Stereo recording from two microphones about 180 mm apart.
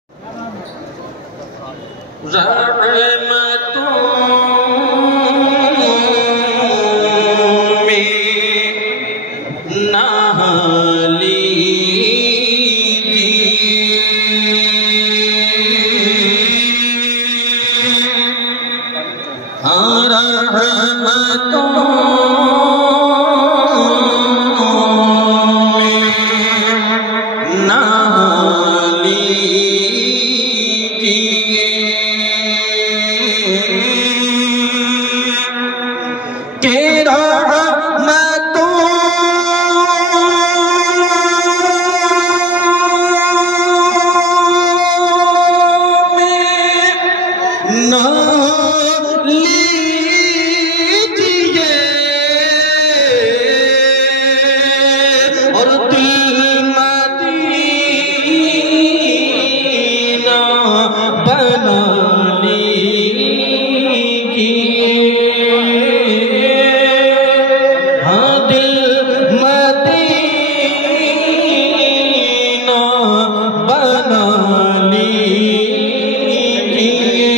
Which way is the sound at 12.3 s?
60° right (ahead or behind).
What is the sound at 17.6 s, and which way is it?
Chant, 50° right (ahead or behind).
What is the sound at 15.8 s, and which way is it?
Music, 55° right (ahead or behind).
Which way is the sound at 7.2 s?
40° left (ahead or behind).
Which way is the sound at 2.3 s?
55° right (ahead or behind).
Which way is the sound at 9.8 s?
40° left (ahead or behind).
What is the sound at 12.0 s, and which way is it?
Music, 40° left (ahead or behind).